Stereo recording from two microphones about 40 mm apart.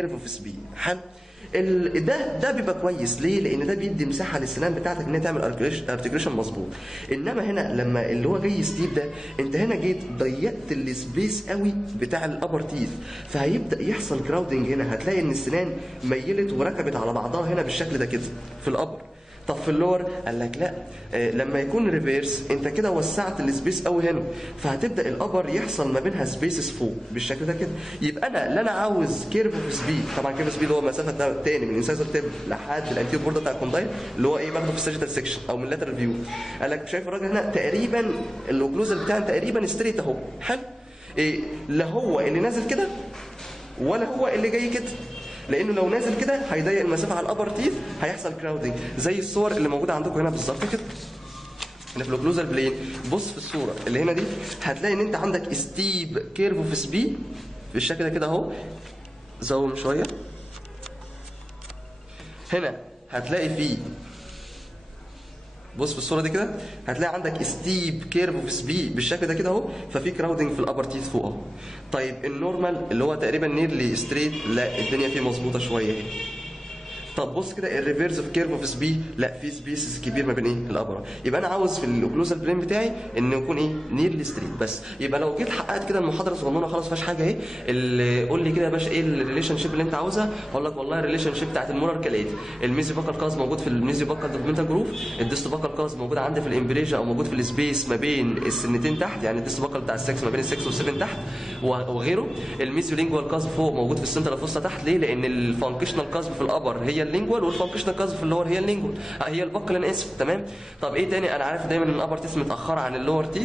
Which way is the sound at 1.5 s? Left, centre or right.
Centre.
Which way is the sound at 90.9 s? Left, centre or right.
Centre.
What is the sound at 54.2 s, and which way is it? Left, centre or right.
A man's voice, centre.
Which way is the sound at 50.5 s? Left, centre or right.
Centre.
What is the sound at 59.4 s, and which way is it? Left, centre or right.
A man's voice, right.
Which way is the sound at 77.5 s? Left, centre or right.
Centre.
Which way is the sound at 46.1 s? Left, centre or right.
Centre.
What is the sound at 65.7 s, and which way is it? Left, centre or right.
A man's voice, centre.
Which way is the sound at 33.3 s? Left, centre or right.
Centre.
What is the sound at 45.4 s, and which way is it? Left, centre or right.
A man's voice, centre.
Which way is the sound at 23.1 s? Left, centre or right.
Centre.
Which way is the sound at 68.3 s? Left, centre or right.
Centre.